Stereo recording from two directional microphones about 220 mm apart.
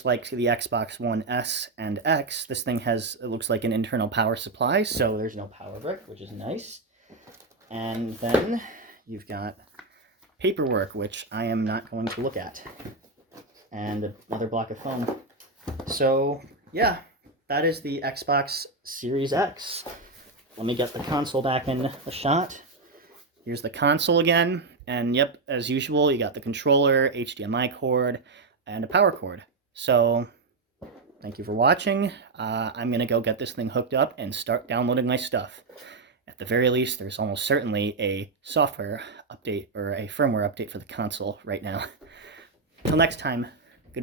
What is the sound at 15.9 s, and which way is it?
Speech, 40° right (ahead or behind).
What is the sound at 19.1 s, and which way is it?
Speech, 20° right (ahead or behind).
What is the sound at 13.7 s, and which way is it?
Speech, 35° right (ahead or behind).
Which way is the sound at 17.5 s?
45° right (ahead or behind).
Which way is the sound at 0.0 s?
50° right (ahead or behind).